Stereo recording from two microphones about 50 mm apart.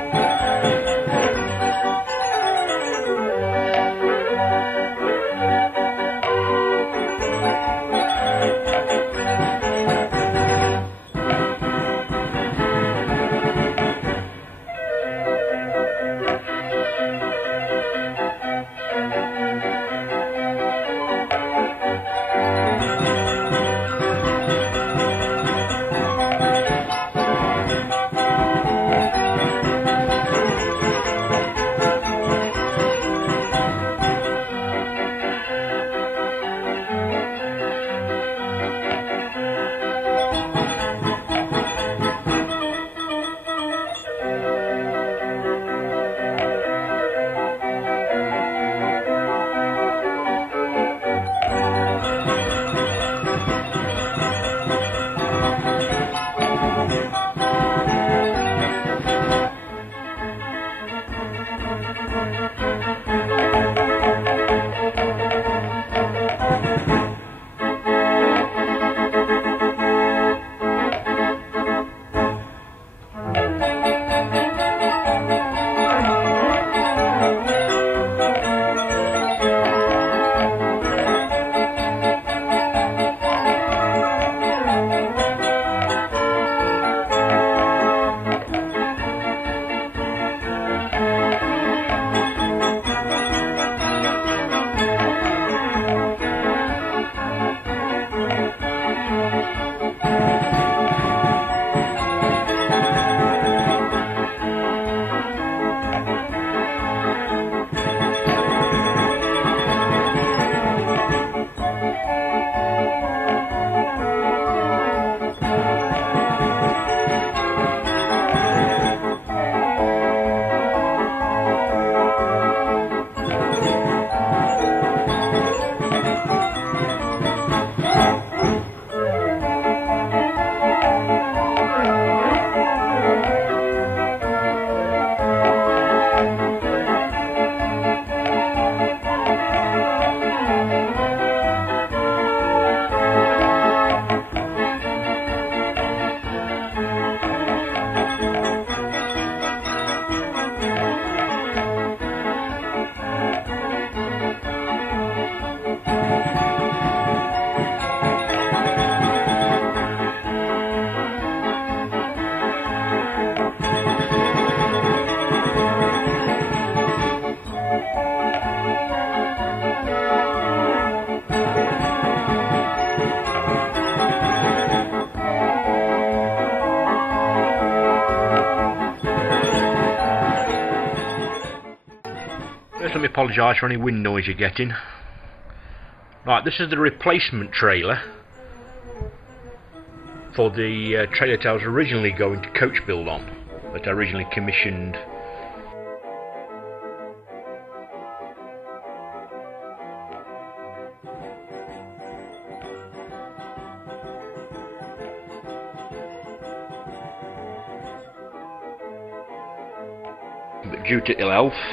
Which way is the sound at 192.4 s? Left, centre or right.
Centre.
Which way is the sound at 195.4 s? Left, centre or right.
Left.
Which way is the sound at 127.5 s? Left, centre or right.
Left.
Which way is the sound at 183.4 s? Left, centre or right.
Centre.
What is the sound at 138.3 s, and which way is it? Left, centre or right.
Music, left.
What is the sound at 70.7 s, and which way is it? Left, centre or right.
Organ, left.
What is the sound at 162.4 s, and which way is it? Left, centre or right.
Music, left.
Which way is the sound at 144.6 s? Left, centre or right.
Left.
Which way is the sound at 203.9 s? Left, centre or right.
Left.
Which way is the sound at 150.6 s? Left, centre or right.
Left.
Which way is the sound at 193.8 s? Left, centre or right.
Centre.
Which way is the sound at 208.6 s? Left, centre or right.
Left.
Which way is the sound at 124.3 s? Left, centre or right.
Left.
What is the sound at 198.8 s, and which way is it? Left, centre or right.
Organ, left.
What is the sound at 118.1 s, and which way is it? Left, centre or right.
Music, left.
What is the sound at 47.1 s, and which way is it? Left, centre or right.
Music, left.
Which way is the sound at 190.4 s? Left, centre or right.
Left.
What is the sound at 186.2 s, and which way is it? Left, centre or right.
Speech, centre.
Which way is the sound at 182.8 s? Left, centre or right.
Left.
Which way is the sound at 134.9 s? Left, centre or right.
Left.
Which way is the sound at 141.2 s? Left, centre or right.
Left.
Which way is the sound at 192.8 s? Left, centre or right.
Left.